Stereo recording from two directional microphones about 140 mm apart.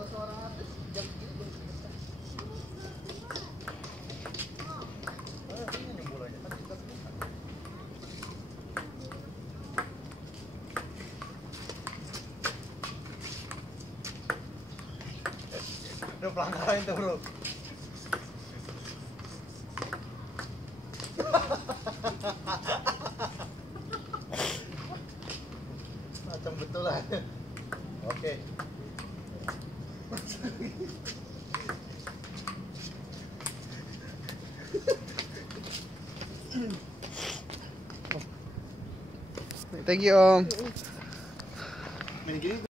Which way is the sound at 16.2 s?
15° left (ahead or behind).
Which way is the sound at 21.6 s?
15° right (ahead or behind).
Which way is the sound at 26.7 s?
25° left (ahead or behind).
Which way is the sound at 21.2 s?
15° right (ahead or behind).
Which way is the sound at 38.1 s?
20° right (ahead or behind).